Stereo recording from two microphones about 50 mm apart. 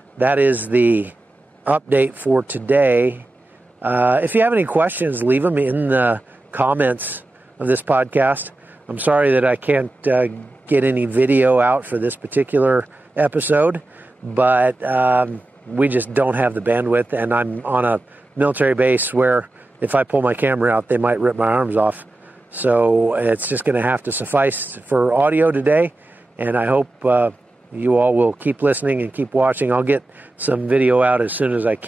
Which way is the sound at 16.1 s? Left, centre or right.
Right.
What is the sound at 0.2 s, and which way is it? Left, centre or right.
Speech, right.